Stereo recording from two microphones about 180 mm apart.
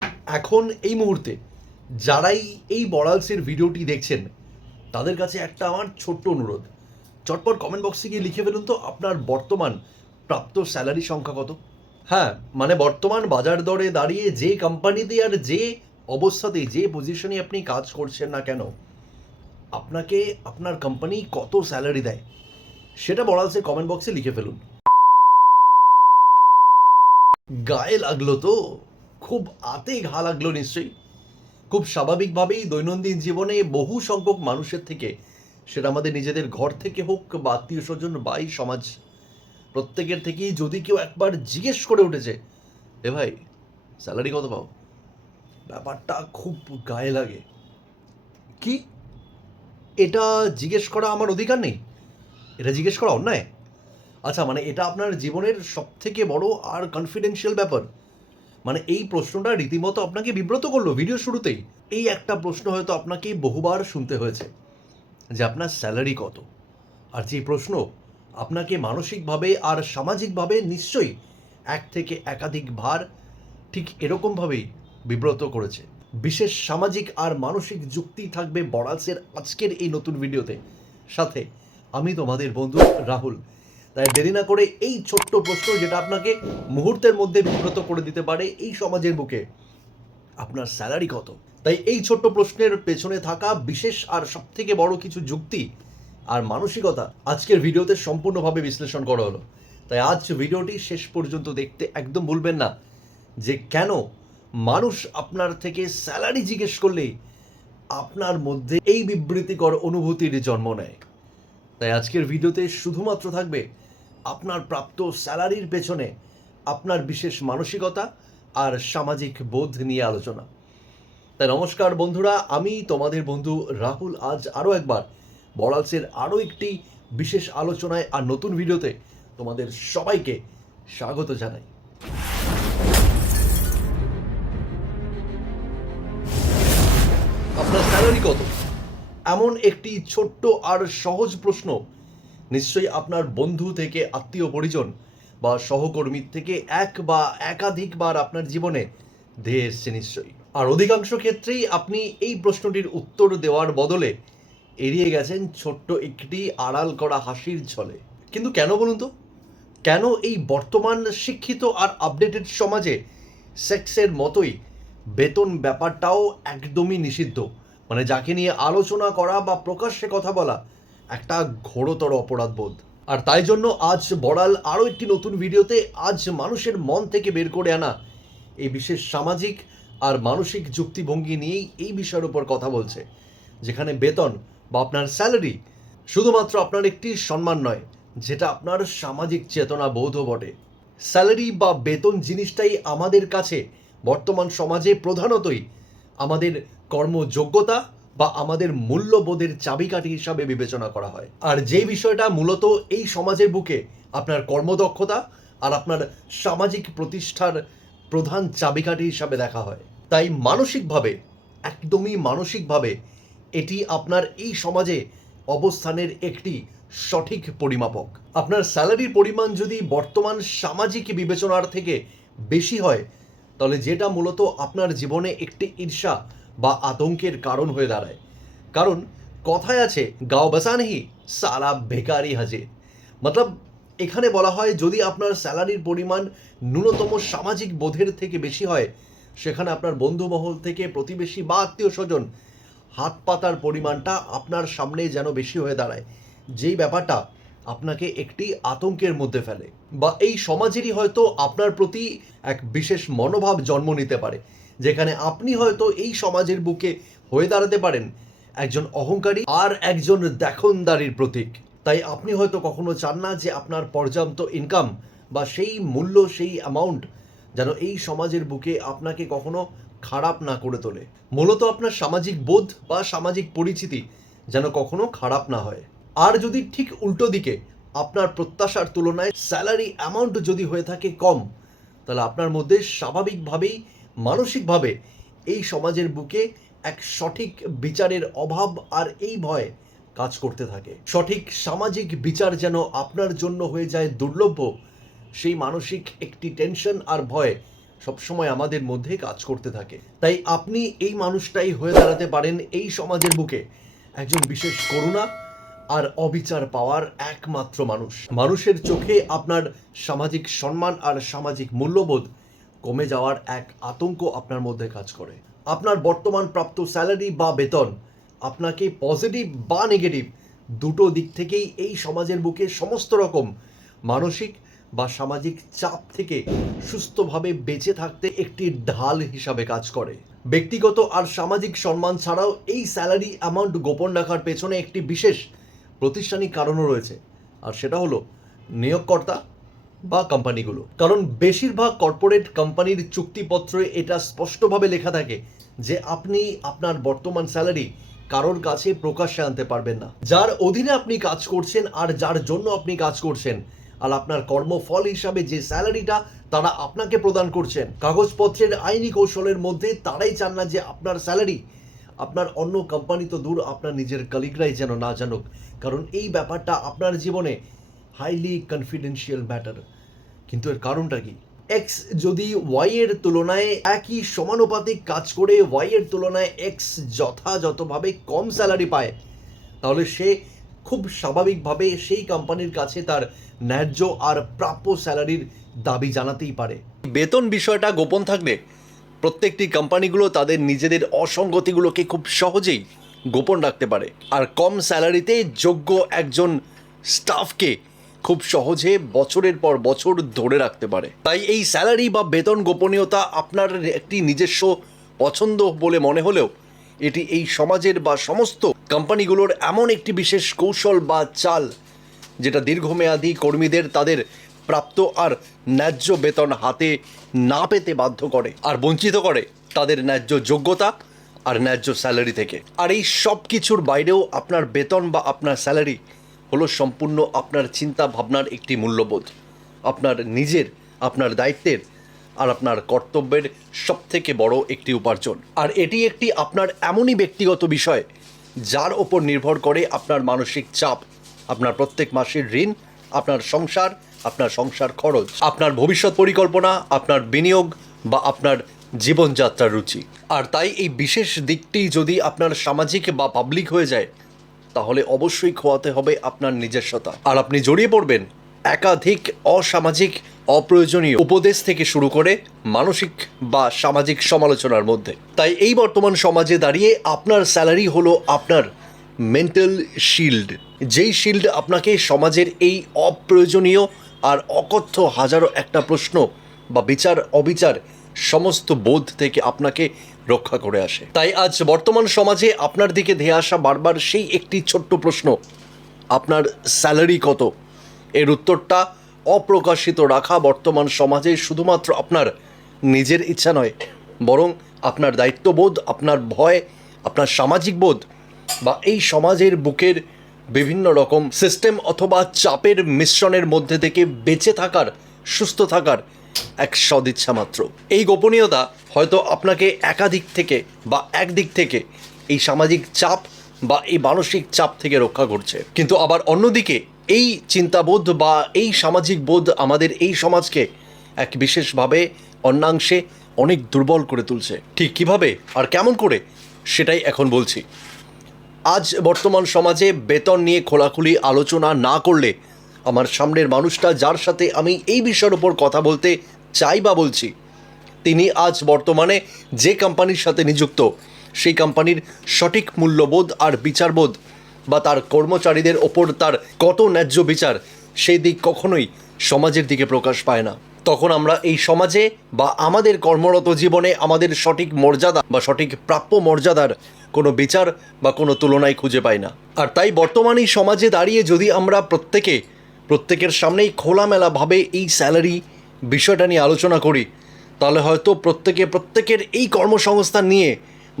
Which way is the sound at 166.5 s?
10° left (ahead or behind).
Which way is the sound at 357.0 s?
10° left (ahead or behind).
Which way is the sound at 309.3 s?
10° left (ahead or behind).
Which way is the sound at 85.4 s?
Centre (ahead or behind).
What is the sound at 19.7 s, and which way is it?
Speech, 10° left (ahead or behind).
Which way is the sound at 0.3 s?
5° left (ahead or behind).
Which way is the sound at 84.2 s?
10° left (ahead or behind).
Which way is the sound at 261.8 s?
10° left (ahead or behind).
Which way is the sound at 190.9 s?
5° left (ahead or behind).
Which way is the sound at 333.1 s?
10° left (ahead or behind).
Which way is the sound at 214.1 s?
5° left (ahead or behind).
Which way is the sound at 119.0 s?
10° left (ahead or behind).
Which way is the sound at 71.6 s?
10° left (ahead or behind).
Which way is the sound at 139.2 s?
10° left (ahead or behind).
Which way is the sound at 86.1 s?
10° left (ahead or behind).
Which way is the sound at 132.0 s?
Centre (ahead or behind).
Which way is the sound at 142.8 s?
15° left (ahead or behind).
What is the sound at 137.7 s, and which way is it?
Snake, centre (ahead or behind).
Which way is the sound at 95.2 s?
10° left (ahead or behind).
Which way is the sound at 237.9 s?
5° left (ahead or behind).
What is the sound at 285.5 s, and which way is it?
Speech, 10° left (ahead or behind).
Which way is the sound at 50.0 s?
5° left (ahead or behind).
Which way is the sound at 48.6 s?
15° left (ahead or behind).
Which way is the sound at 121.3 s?
10° left (ahead or behind).